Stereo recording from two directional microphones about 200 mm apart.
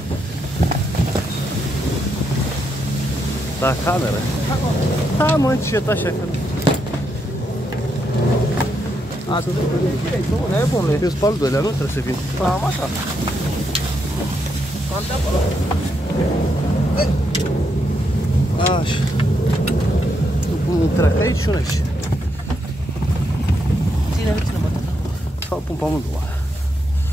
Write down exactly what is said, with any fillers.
Ta kamera. Tam onde você tá checando. Ah, tudo bem. É bom, né? E os palos dois, não trouxe vindo. Ah, mas tá. Quanto tempo? Acho. Um tracai de chunas. Tira, tira, mata. Só para um palmo do ar.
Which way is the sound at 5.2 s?
15° left (ahead or behind).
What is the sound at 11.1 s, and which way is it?
Speech, 15° left (ahead or behind).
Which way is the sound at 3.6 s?
10° left (ahead or behind).